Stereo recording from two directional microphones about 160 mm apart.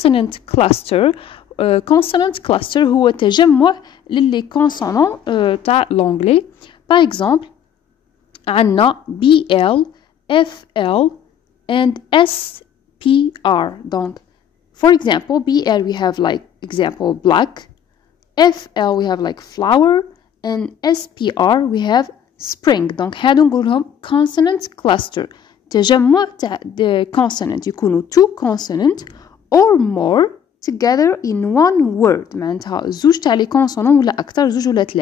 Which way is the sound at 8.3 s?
35° left (ahead or behind).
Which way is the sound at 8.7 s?
30° left (ahead or behind).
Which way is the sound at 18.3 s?
25° left (ahead or behind).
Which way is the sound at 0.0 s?
35° left (ahead or behind).